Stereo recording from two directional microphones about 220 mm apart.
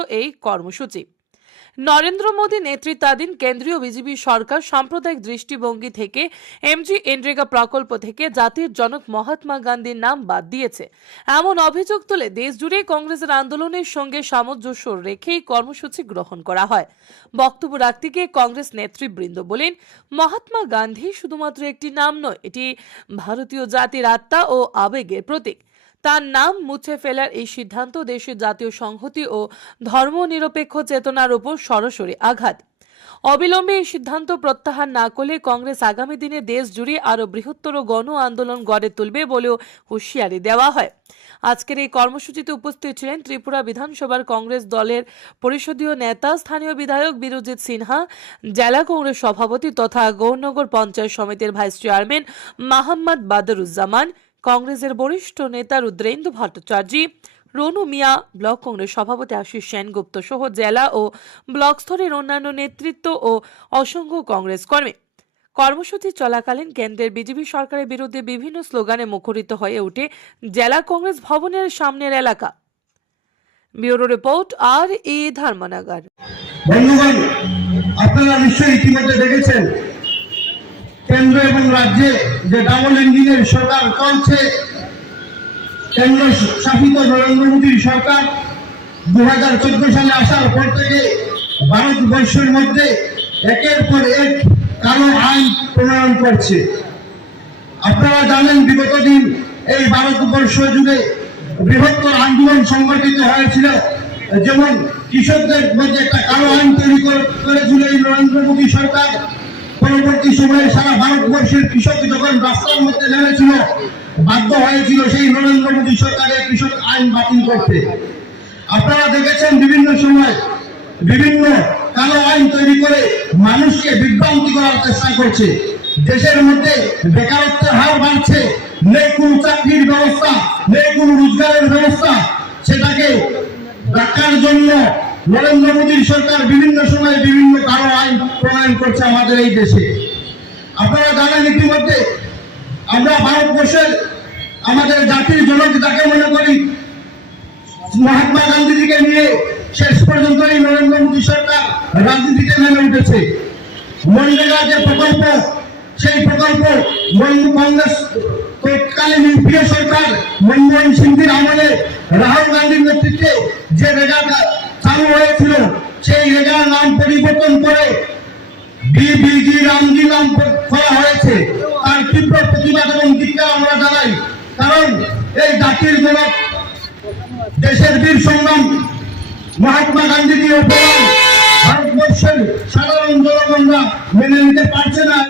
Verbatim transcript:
এই কর্মসূচি। নরেন্দ্র মোদী নেতৃত্বাধীন কেন্দ্রীয় বিজেপি সরকার সাম্প্রদায়িক দৃষ্টিভঙ্গি থেকে এমজি এনরেগা প্রকল্প থেকে জাতির জনক মহাত্মা গান্ধীর নাম বাদ দিয়েছে এমন অভিযোগ তুলে দেশজুড়ে কংগ্রেসের আন্দোলনের সঙ্গে সামঞ্জস্য রেখেই কর্মসূচি গ্রহণ করা হয়। বক্তব্য রাখতে গিয়ে কংগ্রেস নেতৃবৃন্দ বলেন, মহাত্মা গান্ধী শুধুমাত্র একটি নাম নয়, এটি ভারতীয় জাতির আত্মা ও আবেগের প্রতীক। তার নাম মুছে ফেলার এই সিদ্ধান্ত দেশের জাতীয় সংহতি ও ধর্মনিরপেক্ষ চেতনার উপর সরাসরি আঘাত। অবিলম্বে এই সিদ্ধান্ত প্রত্যাহার না করলে কংগ্রেস আগামী দিনে দেশ জুড়ে আরো বৃহত্তর গণ আন্দোলন গড়ে তুলবে বলেও হুঁশিয়ারি দেওয়া হয়। আজকের এই কর্মসূচিতে উপস্থিত ছিলেন ত্রিপুরা বিধানসভার কংগ্রেস দলের পরিষদীয় নেতা স্থানীয় বিধায়ক বিরজিৎ সিনহা, জেলা কংগ্রেস সভাপতি তথা গৌরনগর পঞ্চায়েত সমিতির ভাইস চেয়ারম্যান মোহাম্মদ বাদরুজ্জামান, কংগ্রেসের বরিষ্ঠ নেতা রুদ্রেন্দু ভট্টাচার্য, রনু মিয়া, ব্লক কংগ্রেস সভাপতি আশিস সেনগুপ্ত সহ জেলা ও ব্লক স্তরের অন্যান্য নেতৃত্ব ও অসংখ্য কংগ্রেস কর্মী। কর্মসূচি চলাকালীন কেন্দ্রের বিজেপি সরকারের বিরুদ্ধে বিভিন্ন স্লোগানে মুখরিত হয়ে ওঠে জেলা কংগ্রেস ভবনের সামনের এলাকা। ব্যুরো রিপোর্ট, আর এ ধর্মনগর। বন্ধুগণ, আপনারা নিশ্চয়ই ইতিমধ্যে দেখেছেন কেন্দ্র এবং রাজ্যে যে ডাবল ইঞ্জিনের সরকার চলছে। কেন্দ্র শাসিত নরেন্দ্র মোদীর সরকার দু হাজার চোদ্দ সালে আসার পর থেকে ভারতবর্ষের মধ্যে একের পর এক কালো আইন প্রণয়ন করছে। আপনারা জানেন বিগত দিন এই ভারতবর্ষ জুড়ে বৃহত্তর আন্দোলন সংগঠিত হয়েছিল, যেমন কৃষকদের মধ্যে একটা কালো আইন তৈরি করেছিল এই নরেন্দ্র মোদী সরকার। পরবর্তী সময়ে সারা ভারতবর্ষের কৃষক যখন রাস্তার মধ্যে নেমেছিল, বাধ্য হয়েছিল সেই নরেন্দ্র মোদী সরকারের কৃষক আইন বাতিল করতে। আপনারা দেখেছেন বিভিন্ন সময় বিভিন্ন কালো আইন তৈরি করে মানুষকে বিভ্রান্তি করার চেষ্টা করছে। দেশের মধ্যে বেকারত্বের হার বাড়ছে, নেই কোনো চাকরির ব্যবস্থা, নেই কোনো রোজগারের ব্যবস্থা। সেটাকে রাখার জন্য নরেন্দ্র মোদীর সরকার বিভিন্ন সময় বিভিন্ন কালো আইন প্রণয়ন করছে আমাদের এই দেশে। আপনারা জানেন ইতিমধ্যে আমরা ভারতবর্ষের আমাদের জাতির জনক যাকে মনে করি মহাত্মা গান্ধীজিকে নিয়ে শেষ পর্যন্ত এই নরেন্দ্র মোদী সরকার রাজনীতিতে নেমে উঠেছে। মনরেগা যে প্রকল্প, সেই প্রকল্প কংগ্রেস তৎকালীন ইউপিএ সরকার মনমোহন সিংজির আমলে রাহুল গান্ধীর নেতৃত্বে যে রেগা চালু হয়েছিল, সেই রেগার নাম পরিবর্তন করে বিবিজি রামজি নাম করা হয়েছে। তার তীব্র প্রতিবাদ এবং ধিক্কার আমরা জানাই, কারণ এই জাতির জনক দেশের বীর সংগ্রাম মহাত্মা গান্ধীজির অপমান ভারতবর্ষের সাধারণ জনগণরা মেনে নিতে পারছে না।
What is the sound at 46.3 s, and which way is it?
Speech, 25° right (ahead or behind).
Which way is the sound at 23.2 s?
25° right (ahead or behind).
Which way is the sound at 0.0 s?
25° right (ahead or behind).